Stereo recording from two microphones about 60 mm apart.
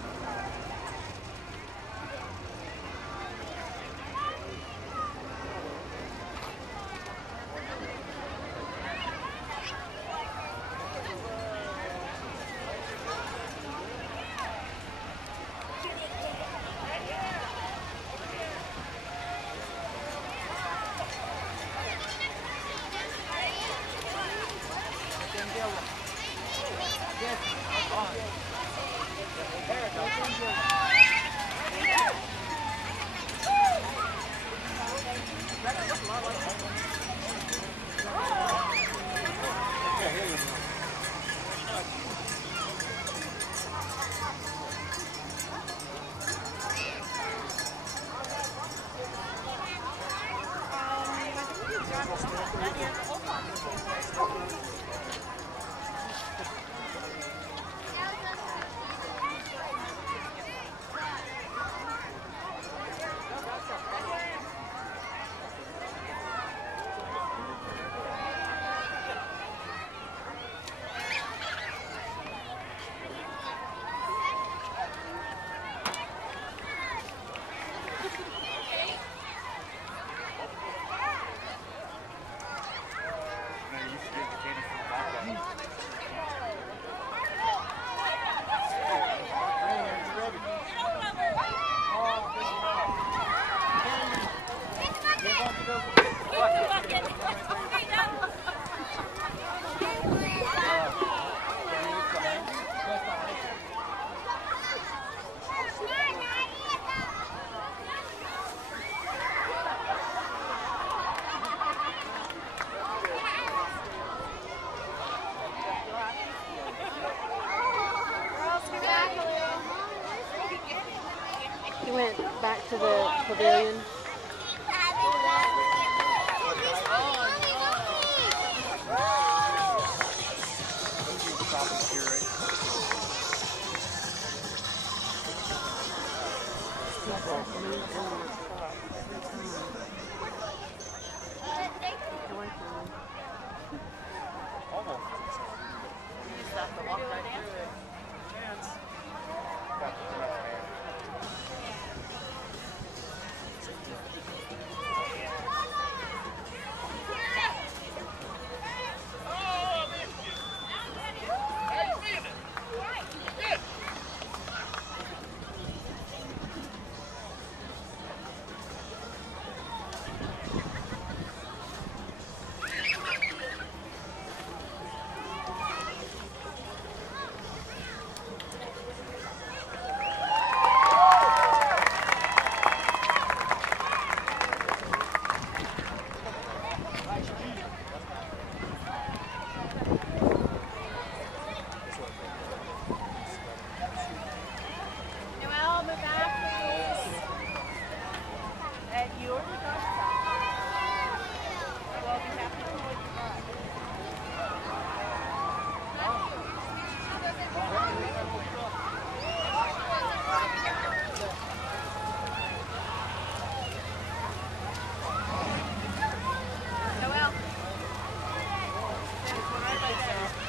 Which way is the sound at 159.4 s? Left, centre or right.
Centre.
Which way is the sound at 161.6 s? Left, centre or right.
Centre.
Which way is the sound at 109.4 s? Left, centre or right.
Right.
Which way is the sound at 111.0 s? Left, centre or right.
Right.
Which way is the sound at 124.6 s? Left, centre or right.
Right.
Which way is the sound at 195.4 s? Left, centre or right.
Left.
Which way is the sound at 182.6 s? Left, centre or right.
Left.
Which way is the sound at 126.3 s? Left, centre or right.
Right.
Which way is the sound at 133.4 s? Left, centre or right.
Right.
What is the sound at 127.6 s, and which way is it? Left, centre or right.
Run, right.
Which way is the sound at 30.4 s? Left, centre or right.
Centre.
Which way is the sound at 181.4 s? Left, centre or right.
Right.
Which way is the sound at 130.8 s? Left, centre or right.
Right.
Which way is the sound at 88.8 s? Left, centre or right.
Right.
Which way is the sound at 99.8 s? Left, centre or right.
Right.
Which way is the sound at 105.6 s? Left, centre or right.
Centre.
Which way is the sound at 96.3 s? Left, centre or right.
Right.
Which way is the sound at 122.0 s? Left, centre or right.
Right.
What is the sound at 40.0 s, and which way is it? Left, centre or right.
Run, right.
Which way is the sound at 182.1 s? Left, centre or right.
Left.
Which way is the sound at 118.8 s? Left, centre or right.
Left.